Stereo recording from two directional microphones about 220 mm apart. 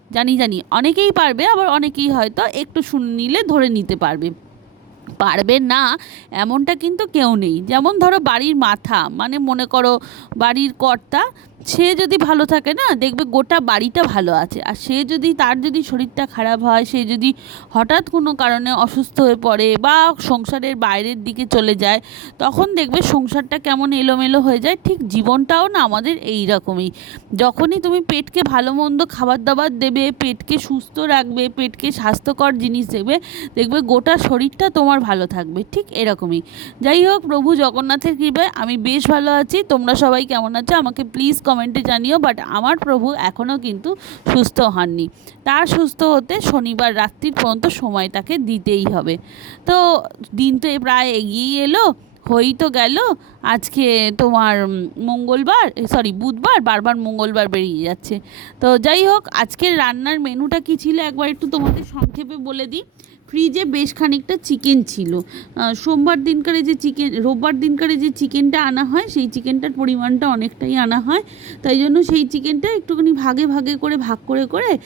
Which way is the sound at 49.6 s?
45° right (ahead or behind).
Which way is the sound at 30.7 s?
40° right (ahead or behind).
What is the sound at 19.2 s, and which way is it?
Speech, 65° right (ahead or behind).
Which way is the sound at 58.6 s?
50° right (ahead or behind).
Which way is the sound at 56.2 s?
60° right (ahead or behind).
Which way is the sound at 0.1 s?
50° right (ahead or behind).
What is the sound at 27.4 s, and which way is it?
Speech, 70° right (ahead or behind).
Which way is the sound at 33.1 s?
65° right (ahead or behind).